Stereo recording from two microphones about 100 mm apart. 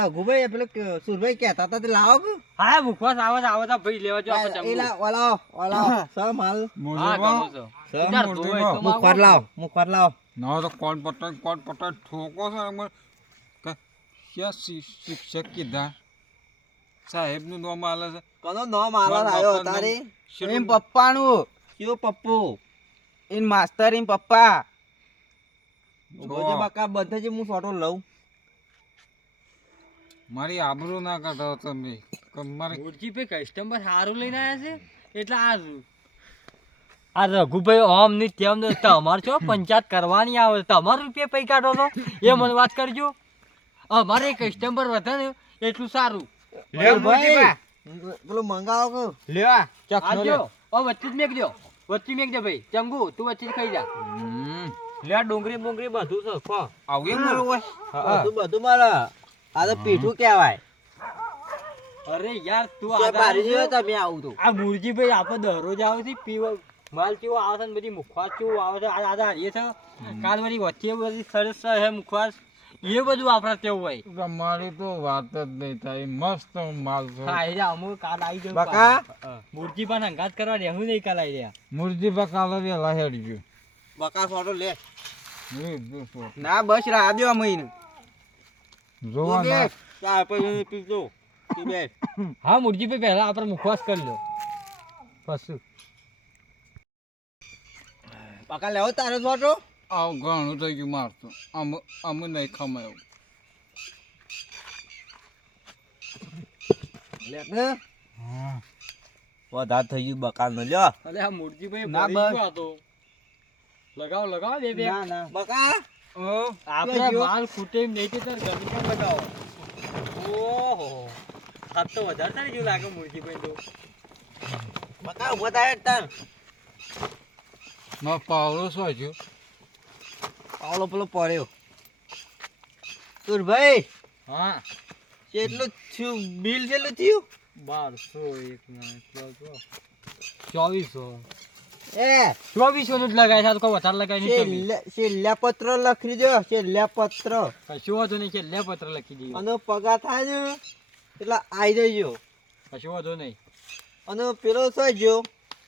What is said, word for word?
ગુભાઈ પેલો સુરભાઈ કહેતા હતા તે લાવો કે હા મુખવાસ આવો આવો તો ભાઈ લેવા જો આપણે એલા ઓલા ઓલા સ માલ હા તો મુખવાસ લાવો મુખવાસ લાવો ના તો કોણ પટક કોણ પટક ઠોકો છે કે શિક્ષક કીધા સાહેબ નું નામ આલે છે કનો નામ આલે આયો તારે એમ પપ્પાનું કયો પપ્પુ ઇન માસ્ટર ઇન પપ્પા બોજે બકા બધે જે હું ફોટો લઉં મારી આબરૂ ના કાઢો તમે મારી ગુરજી પે કસ્ટમર સારું લઈને આયા છે એટલે આ આ રઘુભાઈ ઓમ ની તેમ ને તમાર છો પંચાયત કરવાની આવે તમાર રૂપિયા પૈ કાઢો તો એ મને વાત કરજો અમારે કસ્ટમર વધે ને એટલું સારું લે ભાઈ પેલો મંગાવો કે લેવા ચખજો ઓ વચ્ચે જ મેક દો વચ્ચે મેક દે ભાઈ ચંગુ તું વચ્ચે જ ખાઈ જા લે ડુંગળી ડુંગળી બધું છે ખો આવું મારું હોય બધું બધું મારા આ તો પીઠું કહેવાય અરે યાર તું આ બારી જો તમે આવું તો આ મુરજી ભાઈ આપણે દરરોજ આવે છે પીવા માલ કેવો આવે છે ને બધી મુખવાસ કેવું આવે છે આ આ એ છે કાલ વળી વચ્ચે બધી સરસ છે મુખવાસ એ બધું આપણે કેવું હોય તમારી તો વાત જ નહીં થાય મસ્ત માલ છે હા એ અમુ કાલ આવી ગયો બકા મુરજી પણ અંગાત કરવા દેવું નહીં કાલ આવી રહ્યા મુરજી બકા લે લાહેડી ગયો બકા ફોટો લે ના બસ રા દો મહિને જોવા ના ચા પછી પીજો તું બે હા મુરજી પે પહેલા આપણે મુખવાસ કરી લો પછી બકા લેવો તારે ફોટો આવ ઘણું થઈ ગયું મારતો આમ આમ નહીં ખમાયો લે ને હા વધાર થઈ ગયું બકા ન લ્યો અલે આ મુરજી ભાઈ ના બસ તો લગાવ લગાવ દે બે ના ના બકા ઓ આપણે માલ ફૂટે નહીં તે તાર ગમી લગાવો ઓહો આ તો વધારે તારી જેવું લાગે મુરજી ભાઈ તો બકા વધારે તાર ના પાવલો શું છે પાવલો પેલો પડ્યો તુર ભાઈ હા કેટલું થયું બિલ કેટલું થયું બારસો એક ના ચોવીસો એ ચોવીસો નું જ લગાય છે તો કોઈ વધારે લગાય નહીં છેલ્લા પત્ર લખી દો છેલ્લા પત્ર કશું વાંધો નહીં છેલ્લા પત્ર લખી દઈએ અને પગાર થાય ને એટલે આવી જજો કશું વાંધો નહીં અને પેલો શું ગયો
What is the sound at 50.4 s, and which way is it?
Speech, 40° left (ahead or behind).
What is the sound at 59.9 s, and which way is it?
Speech, 45° right (ahead or behind).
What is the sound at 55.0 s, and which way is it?
Speech, 20° left (ahead or behind).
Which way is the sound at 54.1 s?
15° left (ahead or behind).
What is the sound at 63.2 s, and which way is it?
Speech, 5° right (ahead or behind).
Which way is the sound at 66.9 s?
40° left (ahead or behind).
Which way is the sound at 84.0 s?
60° left (ahead or behind).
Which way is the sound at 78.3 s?
10° left (ahead or behind).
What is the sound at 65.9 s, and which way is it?
Speech, 45° left (ahead or behind).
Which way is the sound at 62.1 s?
90° left.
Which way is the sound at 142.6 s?
30° left (ahead or behind).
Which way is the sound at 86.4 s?
15° right (ahead or behind).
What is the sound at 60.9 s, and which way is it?
Dog, 35° left (ahead or behind).